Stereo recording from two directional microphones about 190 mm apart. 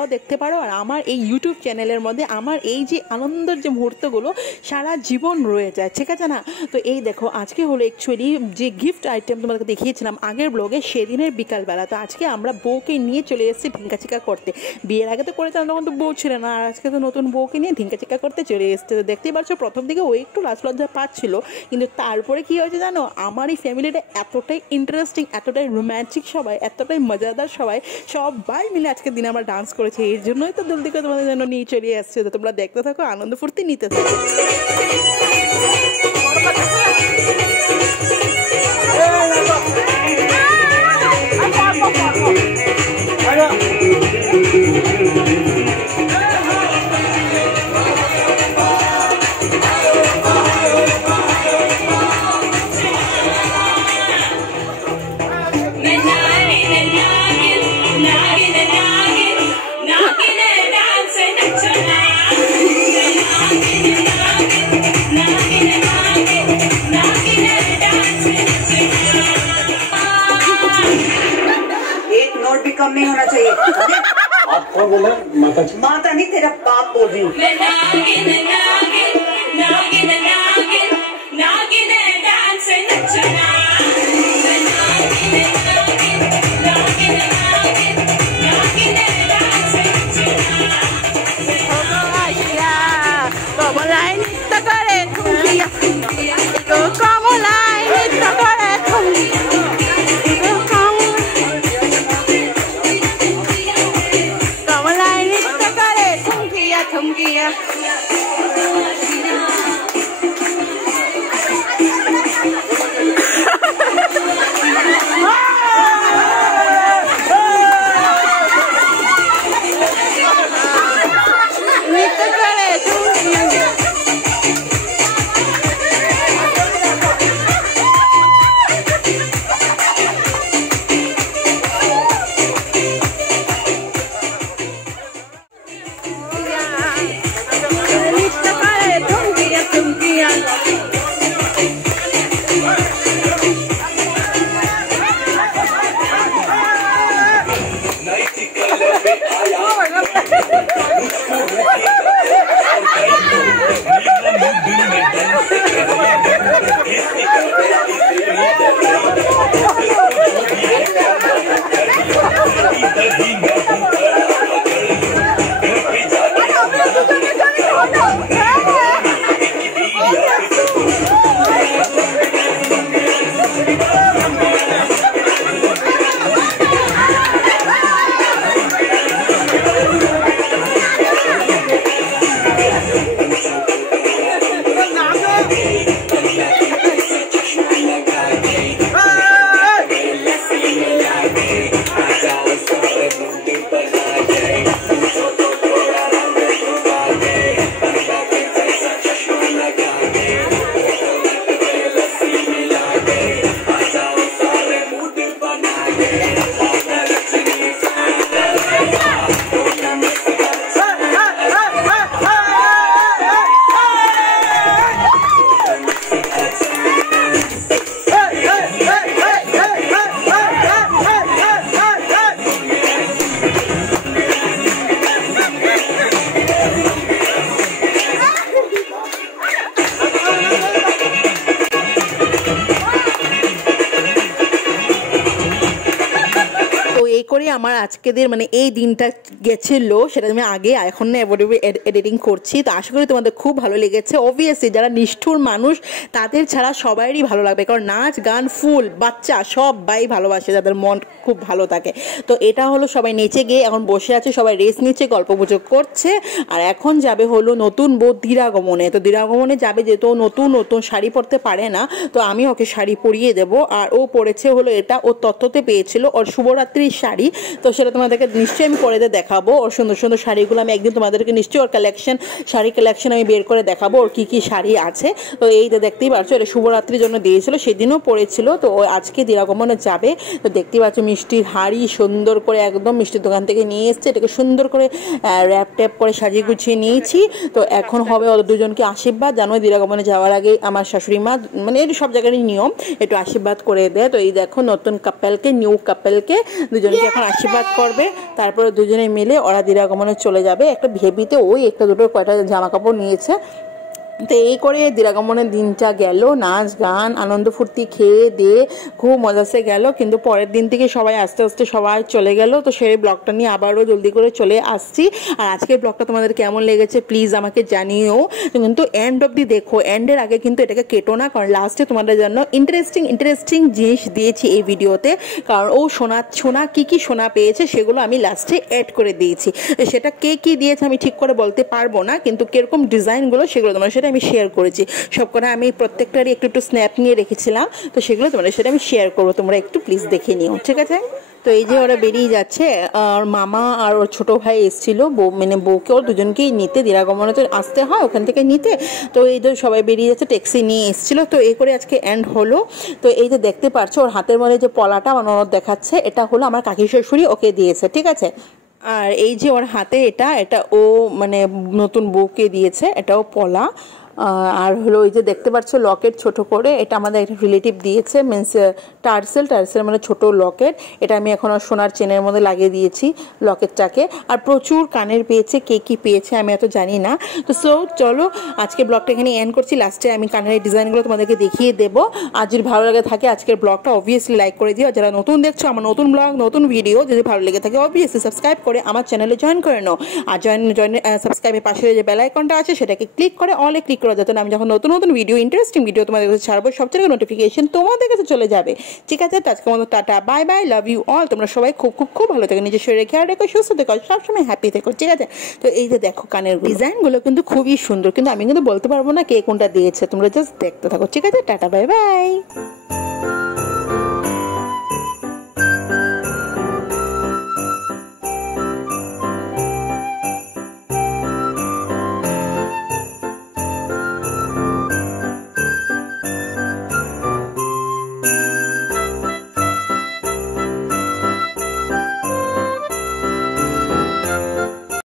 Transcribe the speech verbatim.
দেখতে পারো। আর আমার এই ইউটিউব চ্যানেলের মধ্যে আমার এই যে আনন্দের যে মুহূর্তগুলো সারা জীবন রয়ে যায়, ঠিক আছে না। তো এই দেখো আজকে হলো অ্যাকচুয়ালি যে গিফট আইটেম তোমাদেরকে দেখিয়েছিলাম আগের ব্লগে সেদিনের বিকালবেলা। তো আজকে আমরা বউকে নিয়ে চলে এসেছি ঢিঙ্কাচিকা করতে। বিয়ের আগে তো করেছিলাম তখন তো বউ ছিল না, আর আজকে তো নতুন বউকে নিয়ে ঢিঙ্কাচিকা করতে চলে এসেছে। তো দেখতেই পাচ্ছ প্রথম দিকে ওই একটু লাজ লজ্জা পাচ্ছিল, কিন্তু তারপরে কী হয়েছে জানো, আমার এই ফ্যামিলিটা এতটাই ইন্টারেস্টিং, এতটাই রোম্যান্টিক, সবাই এতটাই মজাদার, সবাই সবাই মিলে আজকের দিনে আমরা ডান্স করেছি। এর জন্যই তো জলদি করে তোমাদের জন্য নিয়ে চলে আসছে। তো তোমরা দেখতে থাকো, আনন্দ ফুর্তি নিতে থাকো। कम नहीं होना चाहिए। आप कौन बोल रहे हैं? माता जी। माता नहीं, तेरा बाप बोल रही हूँ। এই করে আমার আজকেদের মানে এই দিনটা গেছিলো, সেটা আমি আগে এখন না এডিটিং করছি। তো আশা করি তোমাদের খুব ভালো লেগেছে। অবভিয়াসলি যারা নিষ্ঠুর মানুষ তাদের ছাড়া সবারই ভালো লাগবে, কারণ নাচ গান ফুল বাচ্চা সবাই ভালোবাসে, যাদের মন খুব ভালো থাকে। তো এটা হলো সবাই নেচে গিয়ে এখন বসে আছে, সবাই রেস্ট নিচ্ছে, গল্প গুজব করছে। আর এখন যাবে হলো নতুন বউ দিরাগমনে। তো দিরাগমনে যাবে, যেহেতু নতুন নতুন শাড়ি পরতে পারে না, তো আমি ওকে শাড়ি পরিয়ে দেবো। আর ও পরেছে হলো এটা ওর তত্ত্বতে পেয়েছিল ওর শুভরাত্রির শাড়ি, তো সেটা তোমাদেরকে নিশ্চয়ই আমি পরে দেখাবো। ওর সুন্দর সুন্দর শাড়িগুলো আমি একদিন তোমাদেরকে নিশ্চয়ই ওর কালেকশন শাড়ি কালেকশন আমি বের করে দেখাবো, ওর কী কী শাড়ি আছে। তো এইটা দেখতেই পাচ্ছ, এটা শুভরাত্রির জন্য দিয়েছিল, সেদিনও পরেছিল। তো ও আজকে দিরাগমনে যাবে। তো দেখতেই পাচ্ছ মিষ্টির হাড়ি সুন্দর করে একদম মিষ্টির দোকান থেকে নিয়ে এসছে, এটাকে সুন্দর করে র্যাপ ট্যাপ করে সাজিয়ে গুছিয়ে নিয়েছি। তো এখন হবে ওদের দুজনকে আশীর্বাদ। জানো দিরাগমনে যাওয়ার আগে আমার শাশুড়ি মা মানে এটা সব জায়গারই নিয়ম, একটু আশীর্বাদ করে দেয়। তো এই দেখো নতুন কাপেলকে নিউ কাপেলকে দুজনকে এখন আশীর্বাদ করবে, তারপরে দুজনে মিলে ওরা দিরাগমনে চলে যাবে। একটা ভেবিতে ওই একটা দুটো কয়টা জামা কাপড় নিয়েছে। তো এই করে দিরাগমনের দিনটা গেল, নাচ গান আনন্দ ফুর্তি খেয়ে দিয়ে খুব মজাসে গেল। কিন্তু পরের দিন থেকে সবাই আস্তে আস্তে সবাই চলে গেল। তো সেই ব্লগটা নিয়ে আবারও জলদি করে চলে আসছি। আর আজকের ব্লগটা তোমাদের কেমন লেগেছে প্লিজ আমাকে জানিও, কিন্তু এন্ড অবধি দেখো, এন্ডের আগে কিন্তু এটাকে কেটো না, কারণ লাস্টে তোমাদের জন্য ইন্টারেস্টিং ইন্টারেস্টিং জিনিস দিয়েছি এই ভিডিওতে। কারণ ও সোনা সোনা কী কী সোনা পেয়েছে সেগুলো আমি লাস্টে অ্যাড করে দিয়েছি। সেটা কে কী দিয়েছে আমি ঠিক করে বলতে পারবো না, কিন্তু কীরকম ডিজাইনগুলো সেগুলো তোমার সেটা আমি শেয়ার করেছি। সব করে আমি প্রত্যেকটারই একটু একটু স্ন্যাপ নিয়ে রেখেছিলাম, তো সেগুলো তোমাদের সেটা আমি শেয়ার করবো, তোমরা একটু প্লিজ দেখে নিও, ঠিক আছে। তো এই যে ওরা বেরিয়ে যাচ্ছে, আর মামা আর ওর ছোটো ভাই এসেছিল বউ মানে বউকে ওর দুজনকেই নিতে, দিরাগমনে তো আসতে হয় ওখান থেকে নিতে। তো এই যে সবাই বেরিয়ে যাচ্ছে, ট্যাক্সি নিয়ে এসেছিলো। তো এই করে আজকে এন্ড হলো। তো এই যে দেখতে পাচ্ছ ওর হাতের মধ্যে যে পলাটা আমার ননদ দেখাচ্ছে, এটা হলো আমার কাকি শ্বশুরই ওকে দিয়েছে, ঠিক আছে। আর এই যে ওর হাতে এটা এটা ও মানে নতুন বউকে দিয়েছে, এটাও পলা। আর হলো ওই যে দেখতে পাচ্ছ লকেট ছোট করে, এটা আমাদের একটা রিলেটিভ দিয়েছে, মিনস টার্সেল টার্সেল মানে ছোট লকেট। এটা আমি এখন সোনার চেনের মধ্যে লাগিয়ে দিয়েছি লকেটটাকে। আর প্রচুর কানের পেয়েছে, কে কী পেয়েছে আমি এত জানি না। তো সো চলো আজকে ব্লগটা এখানে এন্ড করছি। লাস্টে আমি কানের ডিজাইনগুলো তোমাদেরকে দেখিয়ে দেবো। আর যদি ভালো লাগে থাকে আজকের ব্লগটা অবভিয়াসলি লাইক করে দিও। যারা নতুন দেখছো আমার নতুন ব্লগ নতুন ভিডিও যদি ভালো লেগে থাকে অবভিয়াসলি সাবস্ক্রাইব করে আমার চ্যানেলে জয়েন করে নাও। আর জয়েন জয়েন সাবস্ক্রাইবের পাশে যে বেল আইকনটা আছে সেটাকে ক্লিক করে অলে ক্লিক করে যাতে আমি যখন নতুন নতুন ভিডিও ইন্টারেস্টিং ভিডিও তোমাদের কাছে ছাড়বো সবচেয়ে নোটিফিকেশন তোমাদের কাছে চলে যাবে, ঠিক আছে। তো আজকে আমাদের tata bye bye, love you all. তোমরা সবাই খুব খুব খুব ভালো থেকো, নিজের শরীরে খেয়াল রেখো, সুস্থ থেকো, সবসময় হ্যাপি থেকো, ঠিক আছে। তো এই যে দেখো কানের ডিজাইনগুলো কিন্তু খুবই সুন্দর, কিন্তু আমি কিন্তু বলতে পারবো না কে কোনটা দিয়েছে, তোমরা জাস্ট দেখতে থাকো, ঠিক আছে। Tata bye bye.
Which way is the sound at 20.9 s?
50° left (ahead or behind).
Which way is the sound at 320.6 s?
50° left (ahead or behind).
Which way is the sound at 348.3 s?
50° left (ahead or behind).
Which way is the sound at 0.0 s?
40° left (ahead or behind).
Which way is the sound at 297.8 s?
35° left (ahead or behind).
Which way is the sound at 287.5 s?
25° left (ahead or behind).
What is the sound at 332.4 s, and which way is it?
A woman's voice, 35° left (ahead or behind).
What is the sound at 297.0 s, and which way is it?
Speech, 40° left (ahead or behind).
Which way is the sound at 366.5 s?
25° left (ahead or behind).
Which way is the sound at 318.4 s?
30° left (ahead or behind).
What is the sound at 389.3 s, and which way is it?
A woman's voice, 45° left (ahead or behind).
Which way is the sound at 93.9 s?
Centre (ahead or behind).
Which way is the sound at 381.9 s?
30° left (ahead or behind).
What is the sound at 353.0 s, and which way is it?
Speech, 30° left (ahead or behind).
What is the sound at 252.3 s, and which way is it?
Speech, 35° left (ahead or behind).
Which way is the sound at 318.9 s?
55° left (ahead or behind).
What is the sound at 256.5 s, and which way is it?
Speech, 35° left (ahead or behind).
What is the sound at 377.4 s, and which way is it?
A woman's voice, 30° left (ahead or behind).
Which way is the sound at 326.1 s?
45° left (ahead or behind).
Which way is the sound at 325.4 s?
30° left (ahead or behind).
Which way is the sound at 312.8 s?
45° left (ahead or behind).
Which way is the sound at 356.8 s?
40° left (ahead or behind).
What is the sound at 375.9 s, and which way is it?
A woman's voice, 45° left (ahead or behind).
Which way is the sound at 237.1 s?
50° left (ahead or behind).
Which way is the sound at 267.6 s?
30° left (ahead or behind).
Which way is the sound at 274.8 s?
35° left (ahead or behind).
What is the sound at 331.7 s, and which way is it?
A woman's voice, 50° left (ahead or behind).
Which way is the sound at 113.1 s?
10° left (ahead or behind).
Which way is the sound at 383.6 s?
45° left (ahead or behind).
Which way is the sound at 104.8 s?
5° left (ahead or behind).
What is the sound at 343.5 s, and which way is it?
Speech, 35° left (ahead or behind).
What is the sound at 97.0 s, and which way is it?
Music, centre (ahead or behind).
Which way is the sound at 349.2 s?
35° left (ahead or behind).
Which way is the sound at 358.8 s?
45° left (ahead or behind).